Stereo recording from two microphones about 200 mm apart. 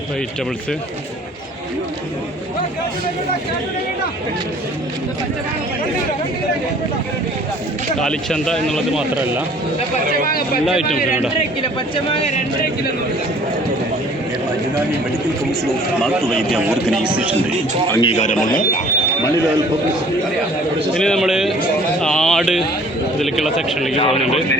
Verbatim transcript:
Vegetables കാലിച്ചന്ത എന്നുള്ളത് മാത്രമല്ല എല്ലാ ഐറ്റംസും ഇവിടെ. മെഡിക്കൽ കൗൺസിൽ ഓഫ് നാട്ടുവൈദ്യ ഓർഗനൈസേഷന്റെ അംഗീകാരമുള്ള ഇനി നമ്മൾ ആട് ഇതിലേക്കുള്ള സെക്ഷനിലേക്ക് പോകുന്നുണ്ട്.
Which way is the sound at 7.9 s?
5° left (ahead or behind).